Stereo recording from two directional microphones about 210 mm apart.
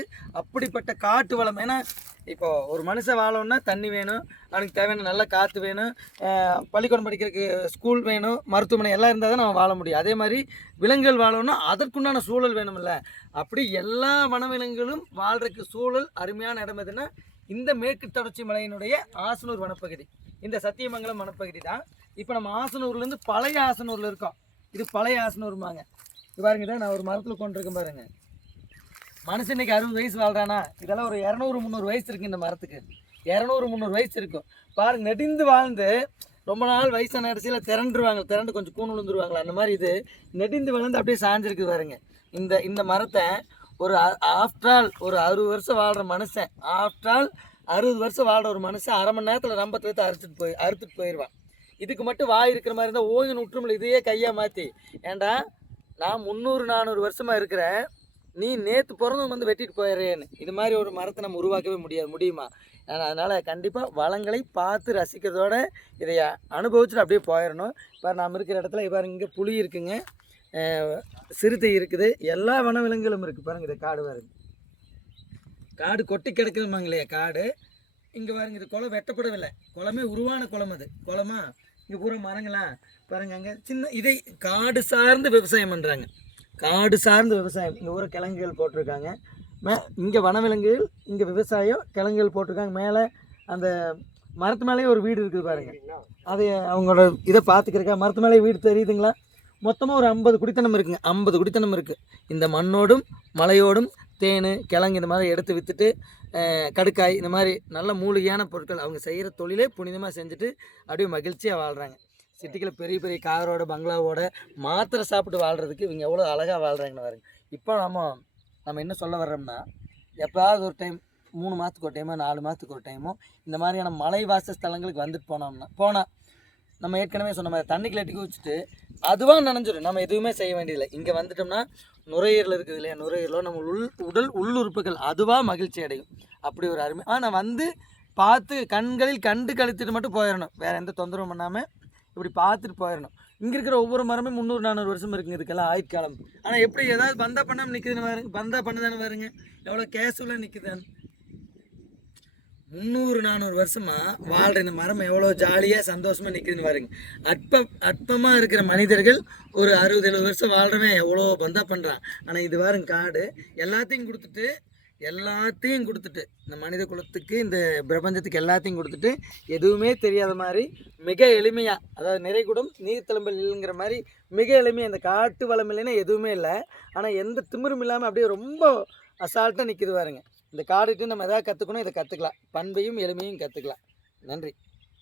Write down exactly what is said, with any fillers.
அப்படிப்பட்ட காட்டு வளம். ஏன்னா இப்போ ஒரு மனுஷன் வாழணும்னா தண்ணி வேணும், அவனுக்கு தேவையான நல்ல காற்று வேணும், பள்ளிக்கூடம் படிக்கிறதுக்கு ஸ்கூல் வேணும், மருத்துவமனை எல்லாம் இருந்தால் தான் நம்ம வாழ முடியும். அதே மாதிரி விலங்குகள் வாழணும்னா அதற்குண்டான சூழல் வேணும்ல. அப்படி எல்லா வனவிலங்குகளும் வாழ்றதுக்கு சூழல் அருமையான இடம் எதுன்னா இந்த மேற்கு தொடர்ச்சி மலையினுடைய ஆசனூர் வனப்பகுதி, இந்த சத்தியமங்கலம் வனப்பகுதி தான். இப்போ நம்ம ஆசனூர்லேருந்து பழைய ஆசனூரில் இருக்கோம். இது பழைய ஆசனூர்மாங்க. இது பாருங்க, தான் நான் ஒரு மரத்தில் கொண்டிருக்கேன் பாருங்க. மனுஷன் இன்னைக்கு அறுபது வயசு வாழ்றானா, இதெல்லாம் ஒரு இரநூறு முந்நூறு வயசு இருக்குது. இந்த மரத்துக்கு இரநூறு முந்நூறு வயசு இருக்கும் பாருங்க. நெடிந்து வாழ்ந்து ரொம்ப நாள் வயசான இடத்துல திரண்டுருவாங்க, திரண்டு கொஞ்சம் கூண் விழுந்துருவாங்களா அந்த மாதிரி. இது நெடிந்து வளர்ந்து அப்படியே சாஞ்சிருக்கு பாருங்க. இந்த இந்த மரத்தை ஒரு ஆஃப்டரால் ஒரு அறுபது வருஷம் வாழ்கிற மனுஷன், ஆஃப்டரால் அறுபது வருஷம் வாழ்கிற ஒரு மனுஷன் அரை மணி நேரத்தில் ரம்பத்தை எடுத்து அறுத்துட்டு போய் அறுத்துட்டு போயிடுவான். இதுக்கு மட்டும் வாய் இருக்கிற மாதிரி இருந்தால் ஓய்வு விட்டுருமில்ல, இதையே கையாக மாற்றி. ஏண்டா நான் முந்நூறு நானூறு வருஷமாக இருக்கிறேன், நீ நேற்று பிறந்தவங்க வந்து வெட்டிட்டு போயிடுறேன்னு. இது மாதிரி ஒரு மரத்தை நம்ம உருவாக்கவே முடியாது, முடியுமா? அதனால் கண்டிப்பாக வளங்களை பார்த்து ரசிக்கிறதோட இதை அனுபவிச்சுட்டு அப்படியே போயிடணும். இப்போ நாம் இருக்கிற இடத்துல இப்போ இங்கே புலி இருக்குங்க, சிறுத்தை இருக்குது, எல்லா வனவிலங்குகளும் இருக்குது பாருங்க. இது காடு பாருங்க, காடு கொட்டி கிடக்குதுமாங்க இல்லையா காடு. இங்கே பாருங்க, இது குளம் வெட்டப்படவில்லை, குளமே உருவான குளம். அது குளமா? இங்கே பூரா மரங்களா பாருங்க. அங்கே சின்ன இதை காடு சார்ந்து விவசாயம் பண்ணுறாங்க, காடு சார்ந்து விவசாயம். இங்கே ஊரை கிழங்குகள் போட்டிருக்காங்க. மே இங்கே வனவிலங்குகள், இங்கே விவசாயம், கிழங்குகள் போட்டிருக்காங்க. மேலே அந்த மரத்து மேலேயே ஒரு வீடு இருக்குது பாருங்க. அதை அவங்களோட இதை பார்த்துக்கிறக்கா மரத்து மேலேயே வீடு தெரியுதுங்களா? மொத்தமாக ஒரு ஐம்பது குடித்தனம் இருக்குங்க, ஐம்பது குடித்தனம் இருக்குது. இந்த மண்ணோடும் மலையோடும் தேன் கிழங்கு இந்த மாதிரி எடுத்து விற்றுட்டு கடுக்காய் இந்த மாதிரி நல்ல மூலிகையான பொருட்கள் அவங்க செய்கிற தொழிலே புனிதமாக செஞ்சுட்டு அப்படியே மகிழ்ச்சியாக வாழ்கிறாங்க. சிட்டிக்குள்ள பெரிய பெரிய காரோட பங்களாவோட மாத்திரை சாப்பிட்டு வாழ்கிறதுக்கு இவங்க எவ்வளோ அழகாக வாழ்கிறாங்கன்னு பாருங்க. இப்போ நம்ம நம்ம என்ன சொல்ல வர்றோம்னா, எப்போயாவது ஒரு டைம், மூணு மாதத்துக்கு ஒரு டைமோ நாலு மாதத்துக்கு ஒரு டைமோ இந்த மாதிரியான மலை வாச ஸ்தலங்களுக்கு வந்துட்டு போனோம்னா போனால் நம்ம ஏற்கனவே சொன்ன மாதிரி தண்ணி கிளட்டிக்கு வச்சுட்டு அதுவாக நனைஞ்சிடும், நம்ம எதுவுமே செய்ய வேண்டியதில்லை. இங்கே வந்துட்டோம்னா நுரையீரல் இருக்குது இல்லையா, நுரையீரலோ நம்ம உள் உடல் உள்ளுறுப்புகள் அதுவாக மகிழ்ச்சி அடையும். அப்படி ஒரு அருமை. ஆனால் வந்து பார்த்து கண்களில் கண்டு கழித்துட்டு மட்டும் போயிடணும், வேறு எந்த தொந்தரவும் பண்ணாமல் இப்படி பார்த்துட்டு போயிடணும். இங்கே இருக்கிற ஒவ்வொரு மரமே முந்நூறு நானூறு வருஷம் இருக்குங்க, இதுக்கெல்லாம் ஆயுட்காலம். ஆனால் எப்படி ஏதாவது பந்தா பண்ணாமல் நிற்குதுன்னு பாருங்க, பந்தா பண்ணதானே பாருங்க எவ்வளோ கேஷுவலாக நிற்குதான்னு. முந்நூறு நானூறு வருஷமாக வாழ்கிற இந்த மரம் எவ்வளோ ஜாலியாக சந்தோஷமாக நிற்குதுன்னு பாருங்க. அற்ப அற்பமாக இருக்கிற மனிதர்கள் ஒரு அறுபது எழுபது வருஷம் வாழ்கிறவன் எவ்வளோ பந்தா பண்ணுறான். ஆனால் இது பாருங்க காடு எல்லாத்தையும் கொடுத்துட்டு எல்லாத்தையும் கொடுத்துட்டு இந்த மனித குலத்துக்கு இந்த பிரபஞ்சத்துக்கு எல்லாத்தையும் கொடுத்துட்டு எதுவுமே தெரியாத மாதிரி மிக எளிமையாக, அதாவது நிறைகுடம் நீர்த்தளம்பல் இல்லைங்கிற மாதிரி மிக எளிமையாக, இந்த காட்டு வளம் இல்லைன்னா எதுவுமே இல்லை. ஆனால் எந்த திமிரும் இல்லாமல் அப்படியே ரொம்ப அசால்ட்டாக நிற்கிது பாருங்க. இந்த காடுட்டு நம்ம எதாவது கற்றுக்கணும், இதை கற்றுக்கலாம், பண்பையும் எளிமையும் கற்றுக்கலாம். நன்றி.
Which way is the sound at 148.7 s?
60° left (ahead or behind).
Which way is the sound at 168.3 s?
25° left (ahead or behind).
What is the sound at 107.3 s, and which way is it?
Speech, 20° left (ahead or behind).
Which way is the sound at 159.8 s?
75° left (ahead or behind).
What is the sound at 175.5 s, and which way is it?
Speech, 15° left (ahead or behind).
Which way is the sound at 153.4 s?
50° left (ahead or behind).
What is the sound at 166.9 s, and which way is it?
Speech, 65° left (ahead or behind).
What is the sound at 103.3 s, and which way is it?
Speech, 20° left (ahead or behind).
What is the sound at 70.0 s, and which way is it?
Speech, 10° left (ahead or behind).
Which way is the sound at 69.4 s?
5° right (ahead or behind).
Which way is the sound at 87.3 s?
35° left (ahead or behind).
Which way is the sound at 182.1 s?
35° left (ahead or behind).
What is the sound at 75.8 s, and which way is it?
Speech, 50° left (ahead or behind).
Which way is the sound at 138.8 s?
Centre (ahead or behind).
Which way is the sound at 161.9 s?
65° left (ahead or behind).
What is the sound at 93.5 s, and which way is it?
Speech, 10° left (ahead or behind).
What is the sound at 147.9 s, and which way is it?
Speech, centre (ahead or behind).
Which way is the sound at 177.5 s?
10° left (ahead or behind).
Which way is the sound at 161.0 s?
55° left (ahead or behind).